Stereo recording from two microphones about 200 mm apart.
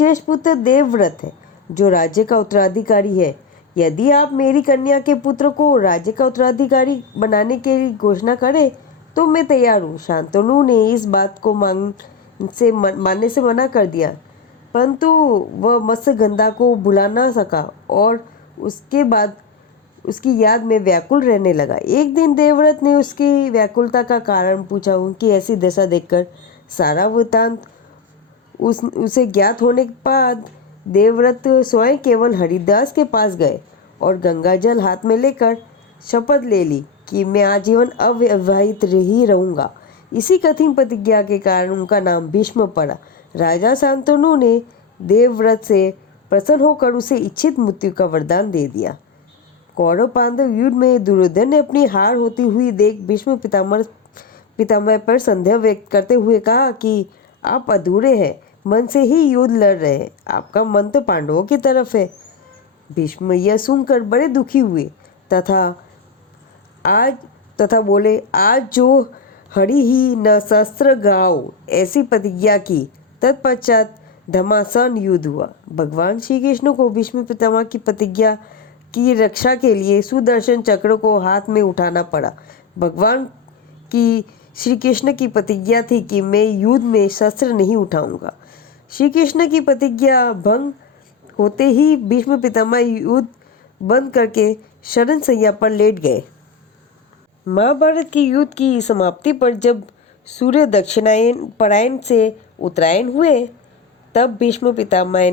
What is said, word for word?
श्रेष्ठ पुत्र देवव्रत है जो राज्य का उत्तराधिकारी है। यदि आप मेरी कन्या के पुत्र को राज्य का उत्तराधिकारी बनाने के लिए घोषणा करें तो मैं तैयार हूँ। शांतनु ने इस बात को मांग से मानने से मना कर दिया, परंतु वह मत्स्यगंधा को भुला ना सका और उसके बाद उसकी याद में व्याकुल रहने लगा। एक दिन देवव्रत ने उसकी व्याकुलता का कारण पूछा। उनकी ऐसी दशा देखकर सारा वृत्तांत उस उसे ज्ञात होने के बाद देवव्रत स्वयं केवल हरिदास के पास गए और गंगा जल हाथ में लेकर शपथ ले ली कि मैं आजीवन अविवाहित ही रहूँगा। इसी कठिन प्रतिज्ञा के कारण उनका नाम भीष्म पड़ा। राजा शांतनु ने देवव्रत से प्रसन्न होकर उसे इच्छित मृत्यु का वरदान दे दिया। कौरव पांडव युद्ध में दुर्योधन ने अपनी हार होती हुई देख भीष्म पितामह पितामह पर संदेह व्यक्त करते हुए कहा कि आप अधूरे हैं, मन से ही युद्ध लड़ रहे हैं, आपका मन तो पांडवों की तरफ है। भीष्म यह सुनकर बड़े दुखी हुए तथा आज तथा बोले, आज जो हरि ही न शस्त्र गाओ ऐसी प्रतिज्ञा की। तत्पश्चात घमासान युद्ध हुआ। भगवान श्री कृष्ण को भीष्म पितामह की प्रतिज्ञा की रक्षा के लिए सुदर्शन चक्र को हाथ में उठाना पड़ा। भगवान की श्री कृष्ण की प्रतिज्ञा थी कि मैं युद्ध में शस्त्र नहीं उठाऊंगा। श्री कृष्ण की प्रतिज्ञा भंग होते ही भीष्म पितामह युद्ध बंद करके शरण शैया पर लेट गए। महाभारत के युद्ध की समाप्ति पर जब सूर्य दक्षिणायन परायण से उत्तरायण हुए तब भीष्म पितामह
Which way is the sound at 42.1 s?
45° left (ahead or behind).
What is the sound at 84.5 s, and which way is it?
A woman's voice, 45° left (ahead or behind).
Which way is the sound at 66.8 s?
45° left (ahead or behind).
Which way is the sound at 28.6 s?
45° left (ahead or behind).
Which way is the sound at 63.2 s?
45° left (ahead or behind).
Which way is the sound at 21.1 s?
45° left (ahead or behind).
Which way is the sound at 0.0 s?
40° left (ahead or behind).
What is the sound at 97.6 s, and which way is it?
A woman's voice, 35° left (ahead or behind).